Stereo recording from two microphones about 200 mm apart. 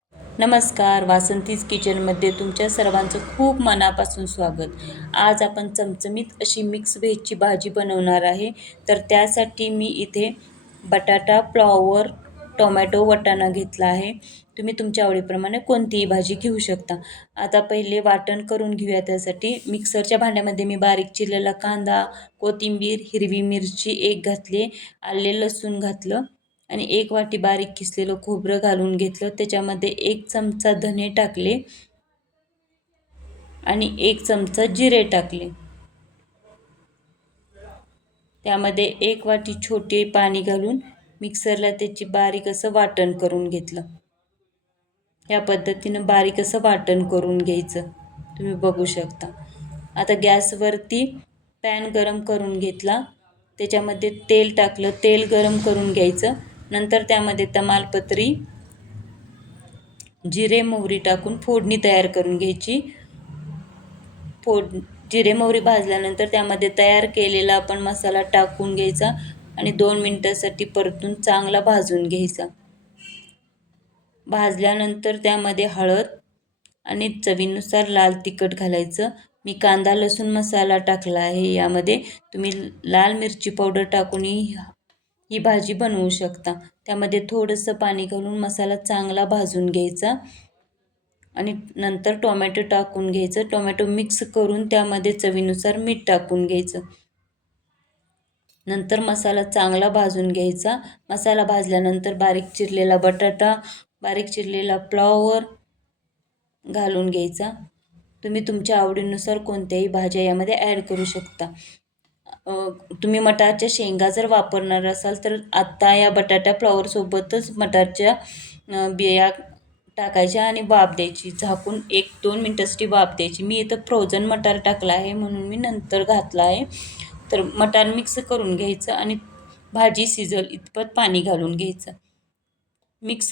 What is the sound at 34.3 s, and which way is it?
Speech, 30° left (ahead or behind).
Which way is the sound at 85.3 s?
30° left (ahead or behind).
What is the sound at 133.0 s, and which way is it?
A woman's voice, 25° left (ahead or behind).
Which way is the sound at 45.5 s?
30° left (ahead or behind).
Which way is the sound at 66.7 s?
30° left (ahead or behind).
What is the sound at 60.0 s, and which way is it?
A woman's voice, 30° left (ahead or behind).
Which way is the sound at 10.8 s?
30° left (ahead or behind).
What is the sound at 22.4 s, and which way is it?
Speech, 30° left (ahead or behind).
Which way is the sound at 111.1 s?
30° left (ahead or behind).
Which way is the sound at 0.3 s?
30° left (ahead or behind).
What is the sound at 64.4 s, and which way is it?
A woman's voice, 30° left (ahead or behind).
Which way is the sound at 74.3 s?
30° left (ahead or behind).